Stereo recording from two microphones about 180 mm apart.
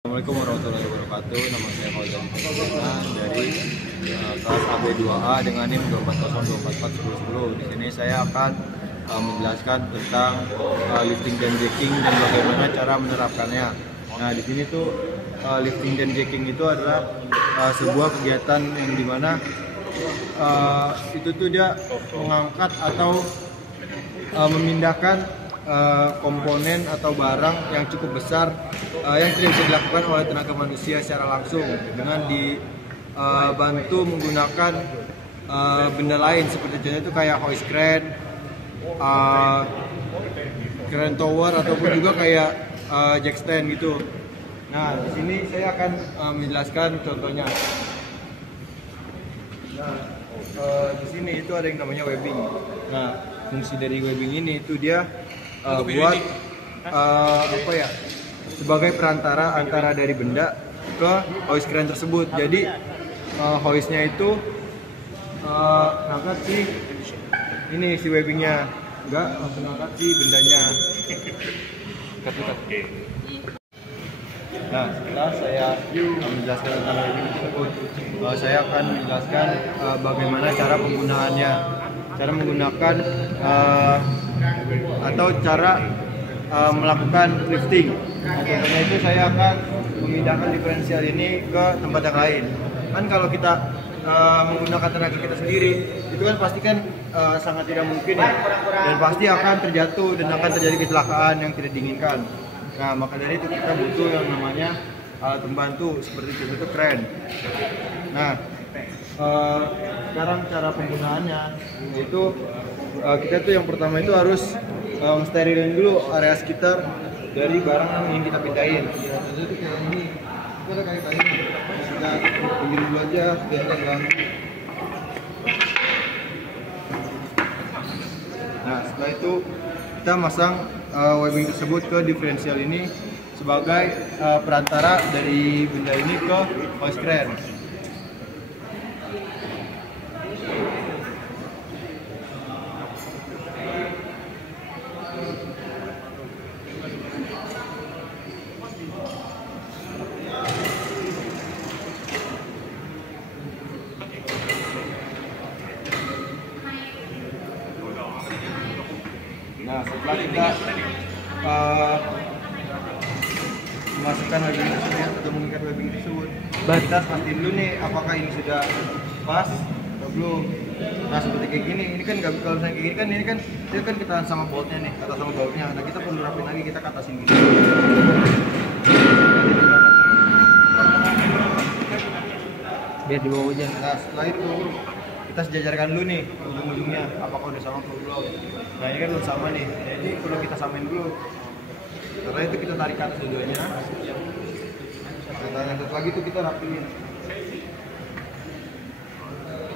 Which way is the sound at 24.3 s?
20° left (ahead or behind).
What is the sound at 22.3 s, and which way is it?
A man's voice, 25° left (ahead or behind).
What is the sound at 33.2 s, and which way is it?
A man's voice, 15° left (ahead or behind).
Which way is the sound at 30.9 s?
20° left (ahead or behind).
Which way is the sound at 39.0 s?
20° left (ahead or behind).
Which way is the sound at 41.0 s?
30° left (ahead or behind).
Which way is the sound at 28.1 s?
25° left (ahead or behind).